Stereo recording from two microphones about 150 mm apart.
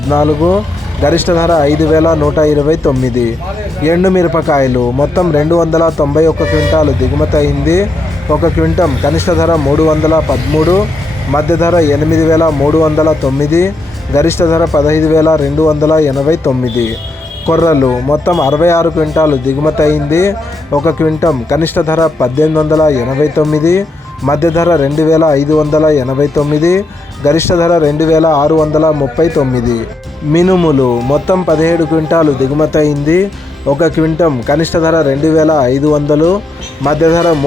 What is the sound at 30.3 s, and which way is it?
Speech, centre (ahead or behind).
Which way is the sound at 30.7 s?
20° left (ahead or behind).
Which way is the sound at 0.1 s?
15° left (ahead or behind).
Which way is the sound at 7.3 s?
20° left (ahead or behind).